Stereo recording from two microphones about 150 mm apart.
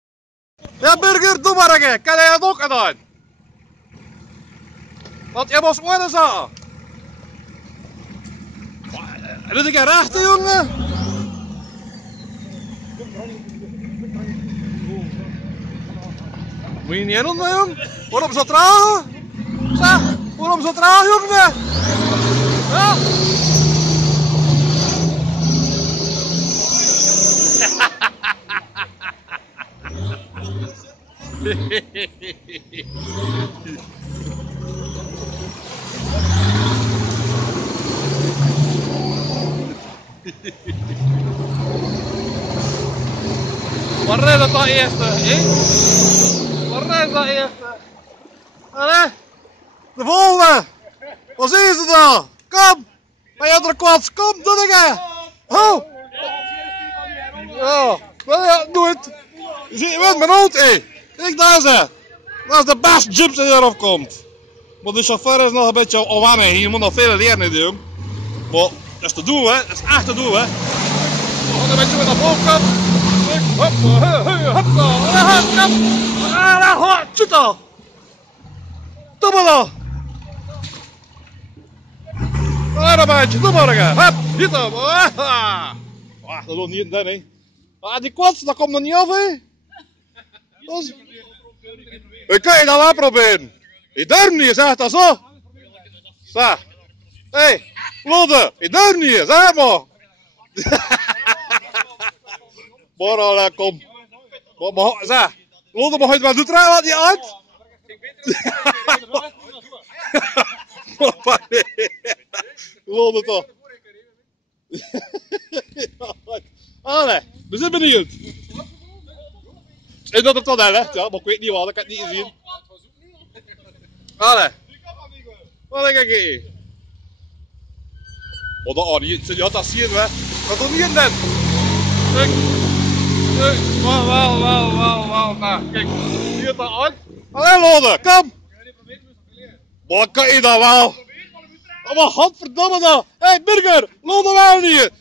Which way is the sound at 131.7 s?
35° left (ahead or behind).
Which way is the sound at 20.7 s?
15° left (ahead or behind).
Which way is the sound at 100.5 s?
25° left (ahead or behind).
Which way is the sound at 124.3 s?
25° left (ahead or behind).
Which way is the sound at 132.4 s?
25° left (ahead or behind).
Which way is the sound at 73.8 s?
Centre (ahead or behind).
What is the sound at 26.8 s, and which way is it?
Cricket, 55° left (ahead or behind).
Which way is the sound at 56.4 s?
90° left.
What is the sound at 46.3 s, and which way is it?
Vehicle, 35° left (ahead or behind).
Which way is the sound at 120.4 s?
35° left (ahead or behind).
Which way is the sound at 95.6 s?
90° left.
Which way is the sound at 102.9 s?
30° left (ahead or behind).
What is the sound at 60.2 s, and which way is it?
Speech, 20° left (ahead or behind).